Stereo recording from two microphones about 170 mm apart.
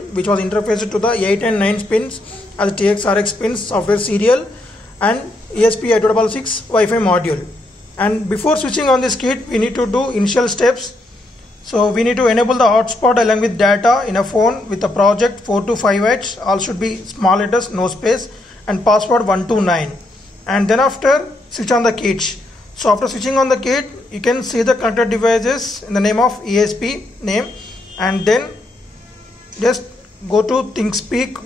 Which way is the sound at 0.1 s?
5° left (ahead or behind).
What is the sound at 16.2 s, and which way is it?
Speech, 25° left (ahead or behind).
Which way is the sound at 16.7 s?
Centre (ahead or behind).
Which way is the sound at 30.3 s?
Centre (ahead or behind).